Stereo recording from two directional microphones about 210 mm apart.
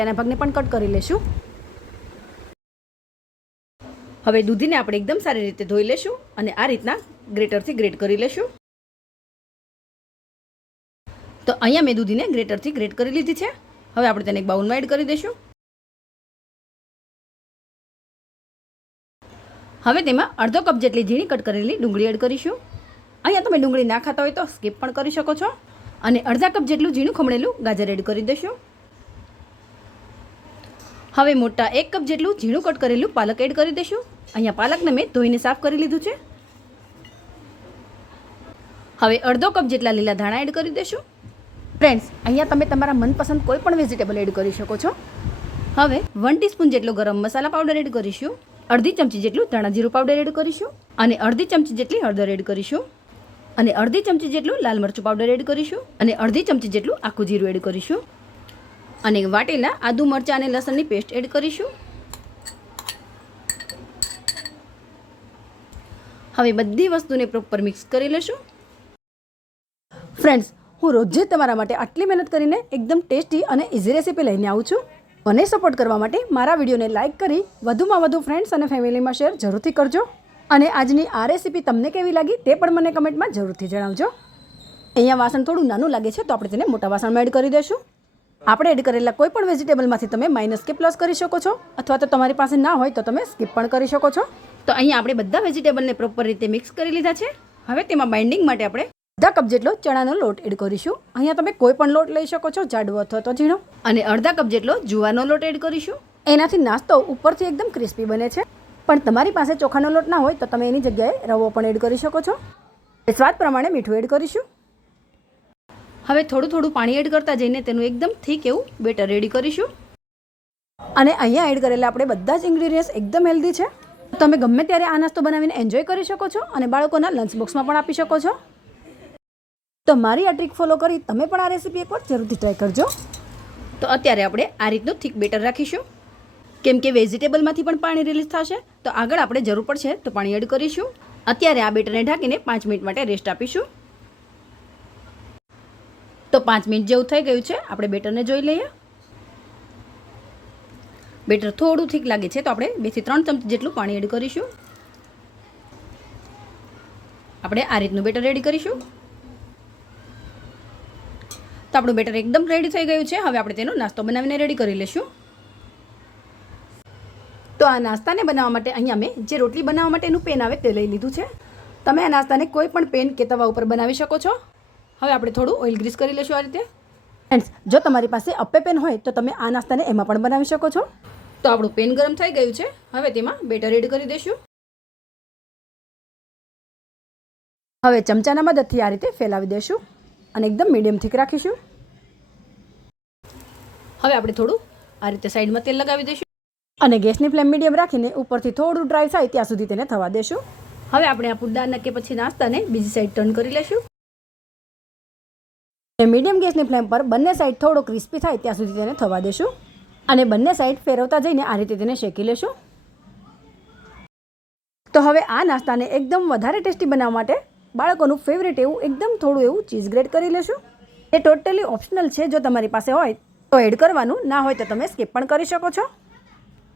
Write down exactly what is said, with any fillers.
એના ભાગને પણ કટ કરી લેશું. હવે દૂધીને આપણે એકદમ સારી રીતે ધોઈ લેશું અને આ રીતના ગ્રેટરથી ગ્રેટ કરી લેશું. તો અહીંયા મેં દૂધીને ગ્રેટરથી ગ્રેટ કરી લીધી છે. હવે આપણે તેને એક બાઉલમાં એડ કરી દઈશું. હવે તેમાં અડધો કપ જેટલી ઝીણી કટ કરેલી ડુંગળી એડ કરીશું. અહીંયા તમે ડુંગળી ના ખાતા હોય તો સ્કીપ પણ કરી શકો છો. અને અડધા કપ જેટલું ઝીણું ખમણેલું ગાજર એડ કરી દઈશું. હવે મોટા એક કપ જેટલું ઝીણું કટ કરેલું પાલક એડ કરી દઈશું. અહીંયા પાલકને મેં ધોઈને સાફ કરી લીધું છે. હવે અડધો કપ જેટલા લીલા ધાણા એડ કરી દઈશું. ફ્રેન્ડ્સ, અહીંયા તમે તમારા મનપસંદ કોઈ પણ વેજીટેબલ એડ કરી શકો છો. હવે વન ટીસ્પૂન જેટલો ગરમ મસાલા પાવડર એડ કરીશું. અડધી ચમચી જેટલું ધાણા જીરું પાવડર એડ કરીશું. અને અડધી ચમચી જેટલી હળદર એડ કરીશું. અને અડધી ચમચી જેટલું લાલ મરચું પાવડર એડ કરીશું. અને અડધી ચમચી જેટલું આખું જીરું એડ કરીશું. અને વાટેલા આદુ મરચાં અને લસણની પેસ્ટ એડ કરીશું. હવે બધી વસ્તુને પ્રોપર મિક્સ કરી લેશું. ફ્રેન્ડ્સ, હું રોજ તમારા માટે આટલી મહેનત કરીને એકદમ ટેસ્ટી અને ઇઝી રેસીપી લઈને આવું છું. મને સપોર્ટ કરવા માટે મારા વિડીયોને લાઇક કરી વધુમાં વધુ ફ્રેન્ડ્સ અને ફેમિલીમાં શેર જરૂરથી કરજો. અને આજની આ રેસીપી તમને કેવી લાગી તે પણ મને કમેન્ટમાં જરૂરથી જણાવજો. અહીંયા વાસણ થોડું નાનું લાગે છે તો આપણે તેને મોટા વાસણમાં એડ કરી દઈશું. આપણે એડ કરેલા કોઈ પણ વેજીટેબલમાંથી તમે માઇનસ કે પ્લસ કરી શકો છો, અથવા તો તમારી પાસે ના હોય તો તમે સ્કીપ પણ કરી શકો છો. તો અહીંયા આપણે બધા વેજીટેબલને પ્રોપર રીતે મિક્સ કરી લીધા છે. હવે તેમાં બાઇન્ડિંગ માટે આપણે અડધા કપ જેટલો ચણાનો લોટ એડ કરીશું. અહીંયા તમે કોઈ પણ લોટ લઈ શકો છો, જાડો અથવા તો ઝીણો. અને અડધા કપ જેટલો જુવારનો લોટ એડ કરીશું. એનાથી નાસ્તો ઉપરથી એકદમ ક્રિસ્પી બને છે. પણ તમારી પાસે ચોખાનો લોટ ના હોય તો તમે એની જગ્યાએ રવો પણ એડ કરી શકો છો. સ્વાદ પ્રમાણે મીઠું એડ કરીશું. હવે થોડું થોડું પાણી એડ કરતા જઈને તેનું એકદમ થીક એવું બેટર રેડી કરીશું. અને અહીંયા એડ કરેલા આપણે બધા જ ઇન્ગ્રીડિયન્ટ્સ એકદમ હેલ્ધી છે. તમે ગમે ત્યારે આ નાસ્તો બનાવીને એન્જોય કરી શકો છો અને બાળકોના લંચ બોક્સમાં પણ આપી શકો છો. તો મારી આ ટ્રીક ફોલો કરી તમે પણ આ રેસીપી એકવાર જરૂરથી ટ્રાય કરજો. તો અત્યારે આપણે આ રીતનું થીક બેટર રાખીશું. કેમ કે વેજીટેબલમાંથી પણ પાણી રિલીઝ થશે તો આગળ આપણે જરૂર પડશે તો પાણી એડ કરીશું. અત્યારે આ બેટરને ઢાંકીને પાંચ મિનિટ માટે રેસ્ટ આપીશું. તો પાંચ મિનિટ જેવું થઈ ગયું છે. આપણે બેટરને જોઈ લઈએ. બેટર થોડું થીક લાગે છે તો આપણે બેથી ત્રણ ચમચી જેટલું પાણી એડ કરીશું. આપણે આ રીતનું બેટર રેડી કરીશું. તો આપણું બેટર એકદમ રેડી થઈ ગયું છે. હવે આપણે તેનો નાસ્તો બનાવીને રેડી કરી લઈશું. તો આ નાસ્તાને બનાવવા માટે અહીંયા મેં જે રોટલી બનાવવા માટેનું પેન આવે તે લઈ લીધું છે. તમે આ નાસ્તાને કોઈ પણ પેન કે તવા ઉપર બનાવી શકો છો. હવે આપણે થોડું ઓઇલ ગ્રીસ કરી લઈશું આ રીતે. ફ્રેન્ડ્સ, જો તમારી પાસે અપ્પે પેન હોય તો તમે આ નાસ્તાને એમાં પણ બનાવી શકો છો. તો આપણું પેન ગરમ થઈ ગયું છે. હવે તેમાં બેટર એડ કરી દઈશું. હવે ચમચાના મદદથી આ રીતે ફેલાવી દઈશું અને એકદમ મીડિયમ થીક રાખીશું. હવે આપણે થોડું આ રીતે સાઈડમાં તેલ લગાવી દઈશું અને ગેસની ફ્લેમ મીડિયમ રાખીને ઉપરથી થોડું ડ્રાય થાય ત્યાં સુધી તેને થવા દેશું. હવે આપણે આ પુડ્ડાના કે પછી નાસ્તાને બીજી સાઈડ ટર્ન કરી લઈશું. મીડિયમ ગેસની ફ્લેમ પર બંને સાઈડ થોડો ક્રિસ્પી થાય ત્યાં સુધી તેને થવા દેશું અને બંને સાઈડ ફેરવતા જઈને આ રીતે તેને શેકી લેશું. તો હવે આ નાસ્તાને એકદમ વધારે ટેસ્ટી બનાવવા માટે બાળકોનું ફેવરેટ એવું એકદમ થોડું એવું ચીઝ ગ્રેટ કરી લેશું. એ ટોટલી ઓપ્શનલ છે. જો તમારી પાસે હોય તો એડ કરવાનું, ના હોય તો તમે સ્કીપ પણ કરી શકો છો.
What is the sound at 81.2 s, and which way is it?
A woman's voice, 15° left (ahead or behind).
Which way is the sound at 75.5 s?
Centre (ahead or behind).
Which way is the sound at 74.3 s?
5° right (ahead or behind).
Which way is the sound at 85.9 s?
Centre (ahead or behind).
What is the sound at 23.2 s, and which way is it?
A woman's voice, 10° right (ahead or behind).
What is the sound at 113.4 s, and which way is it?
A woman's voice, 10° right (ahead or behind).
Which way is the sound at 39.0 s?
5° right (ahead or behind).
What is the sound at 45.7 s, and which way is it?
A woman's voice, centre (ahead or behind).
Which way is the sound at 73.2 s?
15° left (ahead or behind).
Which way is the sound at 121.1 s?
15° left (ahead or behind).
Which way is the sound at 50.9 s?
Centre (ahead or behind).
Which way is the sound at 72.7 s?
Centre (ahead or behind).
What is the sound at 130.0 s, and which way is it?
A woman's voice, 10° right (ahead or behind).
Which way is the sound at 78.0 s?
5° right (ahead or behind).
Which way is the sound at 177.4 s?
10° right (ahead or behind).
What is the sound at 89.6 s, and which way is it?
A woman's voice, 15° left (ahead or behind).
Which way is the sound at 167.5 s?
10° left (ahead or behind).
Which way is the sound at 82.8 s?
5° right (ahead or behind).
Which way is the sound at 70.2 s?
20° left (ahead or behind).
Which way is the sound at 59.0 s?
Centre (ahead or behind).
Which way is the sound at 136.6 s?
Centre (ahead or behind).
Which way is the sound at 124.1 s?
5° right (ahead or behind).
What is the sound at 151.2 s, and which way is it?
A woman's voice, centre (ahead or behind).